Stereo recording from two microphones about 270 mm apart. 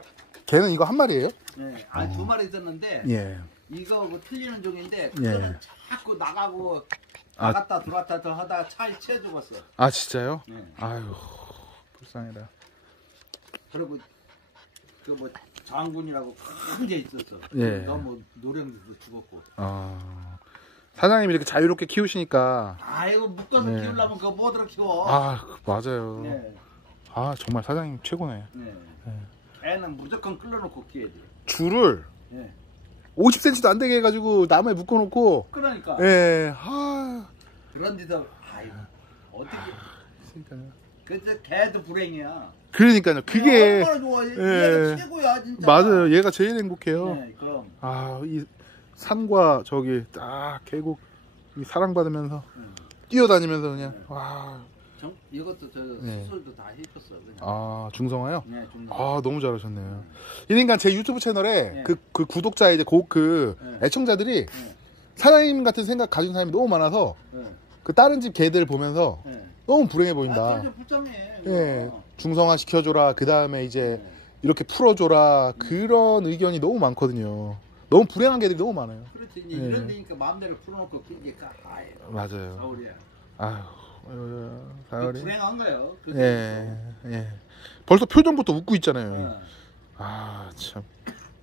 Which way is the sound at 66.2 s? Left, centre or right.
Centre.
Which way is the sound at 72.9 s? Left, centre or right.
Left.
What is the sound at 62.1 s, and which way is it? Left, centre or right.
Speech, centre.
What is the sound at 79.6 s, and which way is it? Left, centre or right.
Speech, left.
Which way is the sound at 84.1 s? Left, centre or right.
Centre.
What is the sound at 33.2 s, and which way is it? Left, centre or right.
Speech, centre.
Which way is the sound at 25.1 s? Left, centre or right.
Centre.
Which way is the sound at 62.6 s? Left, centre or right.
Left.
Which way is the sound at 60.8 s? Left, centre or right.
Centre.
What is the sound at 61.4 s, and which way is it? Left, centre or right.
A man's voice, left.